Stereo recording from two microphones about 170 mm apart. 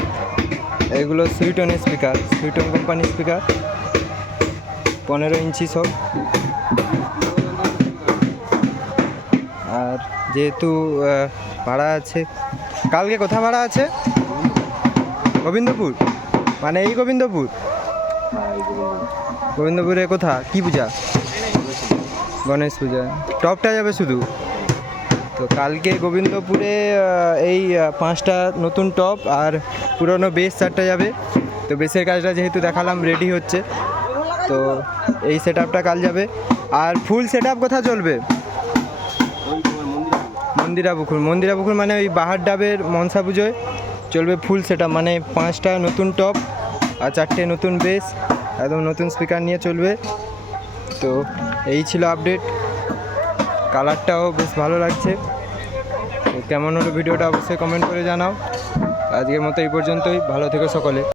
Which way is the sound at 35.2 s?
5° right (ahead or behind).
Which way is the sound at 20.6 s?
20° right (ahead or behind).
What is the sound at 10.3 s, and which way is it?
Speech, 10° right (ahead or behind).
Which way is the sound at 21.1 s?
65° right (ahead or behind).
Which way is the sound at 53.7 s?
5° right (ahead or behind).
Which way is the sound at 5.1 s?
5° left (ahead or behind).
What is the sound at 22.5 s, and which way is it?
Speech, 15° right (ahead or behind).